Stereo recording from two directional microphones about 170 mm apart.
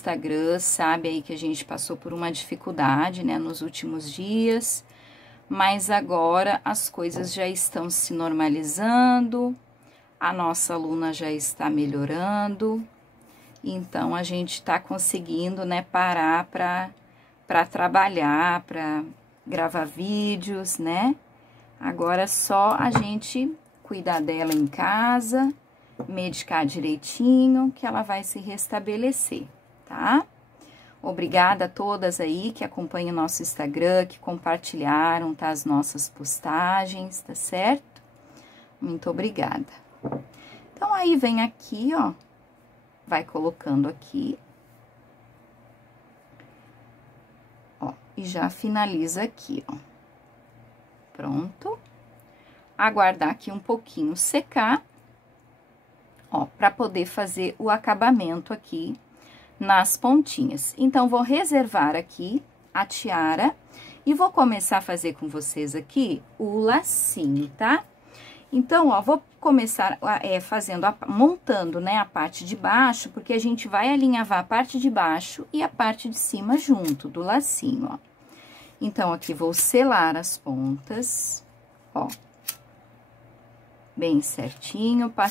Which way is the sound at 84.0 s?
10° left (ahead or behind).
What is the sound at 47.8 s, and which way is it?
Speech, 20° left (ahead or behind).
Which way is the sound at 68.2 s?
10° left (ahead or behind).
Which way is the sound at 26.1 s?
5° left (ahead or behind).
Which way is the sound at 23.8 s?
15° left (ahead or behind).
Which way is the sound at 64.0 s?
20° left (ahead or behind).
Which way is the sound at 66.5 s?
15° right (ahead or behind).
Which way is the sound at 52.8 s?
5° left (ahead or behind).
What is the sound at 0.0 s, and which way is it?
A woman's voice, 5° left (ahead or behind).